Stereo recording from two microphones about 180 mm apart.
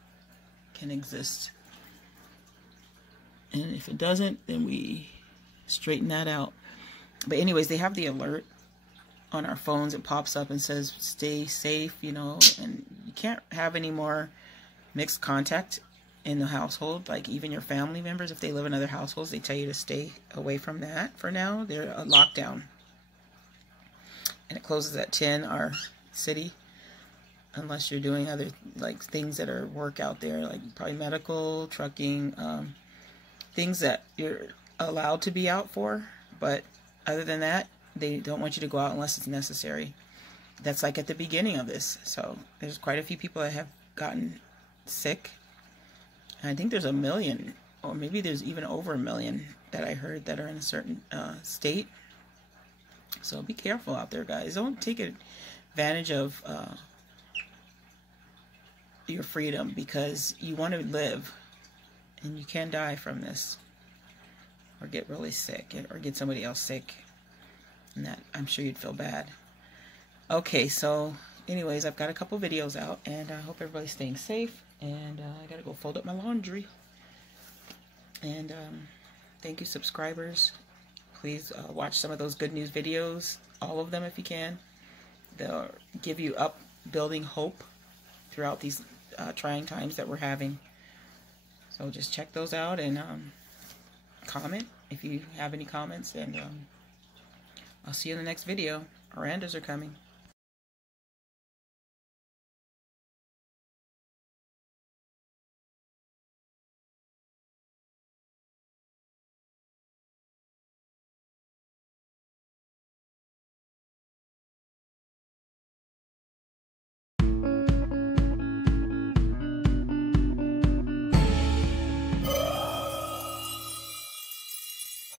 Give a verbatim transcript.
can exist. And if it doesn't, then we straighten that out. But anyways, they have the alert on our phones. It pops up and says, stay safe, you know, and you can't have any more mixed contact in the household. Like even your family members, if they live in other households, they tell you to stay away from that for now. They're a lockdown. And it closes at ten, our city, unless you're doing other like things that are work out there, like probably medical, trucking, um, things that you're allowed to be out for. But other than that, they don't want you to go out unless it's necessary. That's like at the beginning of this. So there's quite a few people that have gotten sick. And I think there's a million, or maybe there's even over a million that I heard that are in a certain uh, state. So be careful out there, guys. Don't take advantage of uh, your freedom, because you want to live and you can die from this, or get really sick, or get somebody else sick, and that I'm sure you'd feel bad. Okay, so anyways, I've got a couple videos out, and I hope everybody's staying safe, and uh, I gotta go fold up my laundry. And um, thank you, subscribers. Please uh, watch some of those good news videos, all of them if you can. They'll give you upbuilding hope throughout these uh, trying times that we're having. So just check those out, and um, comment if you have any comments, and um, I'll see you in the next video. Orandas are coming.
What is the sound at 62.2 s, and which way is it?
Speech, 15° left (ahead or behind).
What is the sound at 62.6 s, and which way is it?
Speech, 10° left (ahead or behind).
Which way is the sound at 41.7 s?
15° left (ahead or behind).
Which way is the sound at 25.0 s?
20° left (ahead or behind).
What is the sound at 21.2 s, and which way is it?
Speech, 15° left (ahead or behind).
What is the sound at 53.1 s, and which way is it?
Speech, 15° left (ahead or behind).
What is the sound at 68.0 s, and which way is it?
Speech, 10° left (ahead or behind).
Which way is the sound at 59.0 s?
15° left (ahead or behind).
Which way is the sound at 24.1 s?
20° left (ahead or behind).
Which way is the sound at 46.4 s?
15° left (ahead or behind).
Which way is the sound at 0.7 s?
15° left (ahead or behind).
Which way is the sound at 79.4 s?
10° left (ahead or behind).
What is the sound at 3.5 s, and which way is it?
Speech, 40° left (ahead or behind).